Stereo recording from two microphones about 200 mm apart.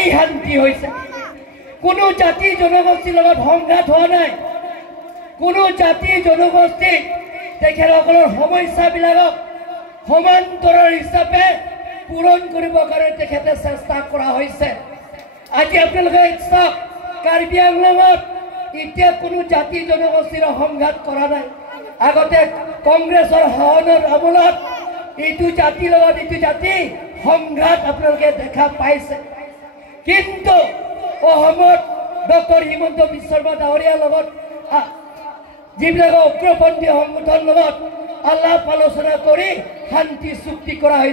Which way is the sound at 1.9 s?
50° left (ahead or behind).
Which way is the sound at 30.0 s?
45° left (ahead or behind).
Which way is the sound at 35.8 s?
45° left (ahead or behind).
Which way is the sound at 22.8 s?
45° left (ahead or behind).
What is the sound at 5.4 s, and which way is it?
A man's voice, 50° left (ahead or behind).